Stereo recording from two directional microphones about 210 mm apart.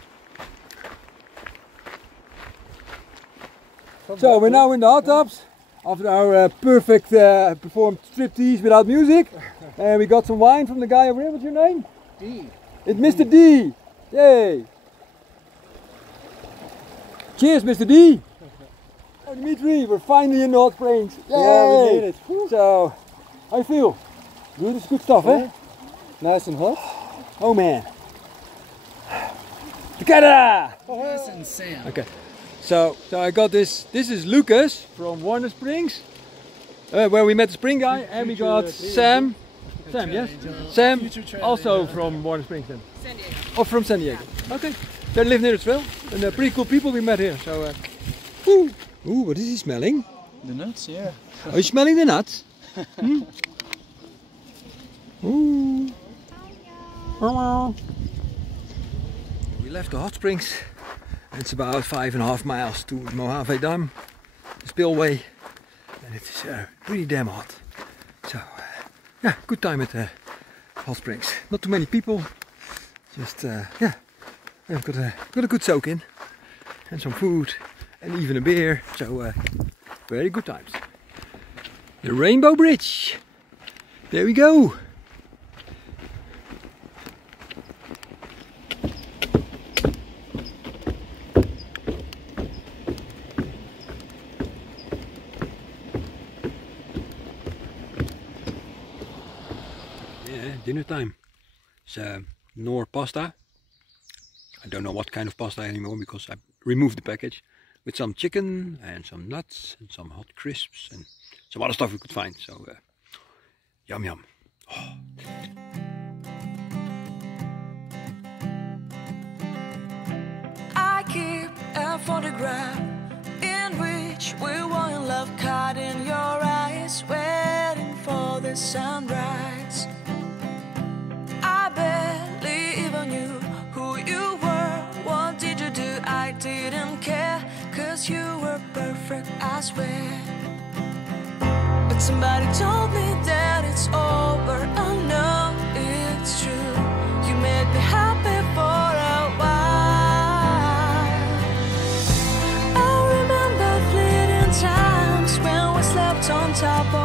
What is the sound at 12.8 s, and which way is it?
Speech, 10° right (ahead or behind).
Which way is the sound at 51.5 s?
5° right (ahead or behind).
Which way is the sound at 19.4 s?
15° right (ahead or behind).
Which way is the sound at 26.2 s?
30° right (ahead or behind).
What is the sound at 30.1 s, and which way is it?
Speech, 10° right (ahead or behind).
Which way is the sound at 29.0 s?
10° right (ahead or behind).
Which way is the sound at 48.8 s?
10° right (ahead or behind).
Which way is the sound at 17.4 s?
5° right (ahead or behind).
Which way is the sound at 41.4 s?
5° right (ahead or behind).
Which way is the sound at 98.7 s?
30° left (ahead or behind).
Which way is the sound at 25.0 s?
10° right (ahead or behind).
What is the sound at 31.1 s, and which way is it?
Speech, 50° right (ahead or behind).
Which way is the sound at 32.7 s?
5° right (ahead or behind).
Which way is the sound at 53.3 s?
10° right (ahead or behind).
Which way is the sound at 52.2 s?
25° right (ahead or behind).